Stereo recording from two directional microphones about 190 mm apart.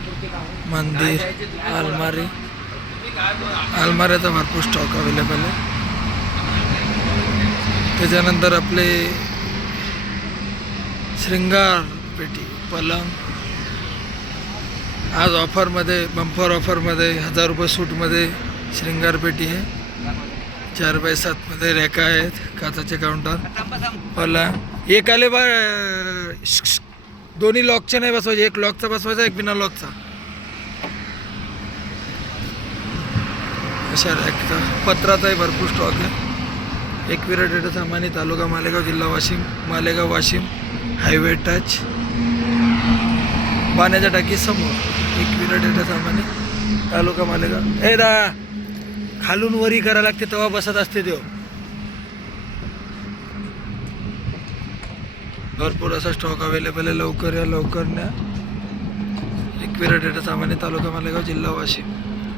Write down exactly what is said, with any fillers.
मंदिर, अलमारी, अलमारी तर भरपूर स्टॉक अवेलेबल आहे. त्याच्यानंतर आपले श्रृंगार पेटी, पलंग आज ऑफरमध्ये, बंपर ऑफरमध्ये हजार रुपये सूटमध्ये श्रृंगार पेटी आहे. चार बाय सातमध्ये रेका आहेत, काचाचे काउंटर, पलंग. एक आले बा दोन्ही लॉकचे नाही बसवायचे, एक लॉकचा बसवायचा, एक बिना लॉकचा. अशा रॅकचा पत्राचाही भरपूर स्टॉक आहे. एकविरा डेटा सामानी, तालुका मालेगाव, जिल्हा वाशिम, मालेगाव वाशिम हायवे टच, पाण्याच्या टाकी समोर. एकविरा डेटा सामानी, तालुका मालेगाव. ए दा खालून वरी करायला लागते तेव्हा बसत असते देव. भरपूर असा स्टॉक अवेलेबल आहे. लवकर या, लवकर न्या. एकविरा डेटा सामानी, तालुका मालेगाव, जिल्हा वाशिम.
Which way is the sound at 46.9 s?
10° left (ahead or behind).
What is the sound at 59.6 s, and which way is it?
A man's voice, 5° left (ahead or behind).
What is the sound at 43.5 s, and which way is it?
Vehicle, 50° left (ahead or behind).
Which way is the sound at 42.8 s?
30° left (ahead or behind).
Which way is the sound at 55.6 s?
5° left (ahead or behind).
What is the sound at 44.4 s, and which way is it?
Speech, 45° left (ahead or behind).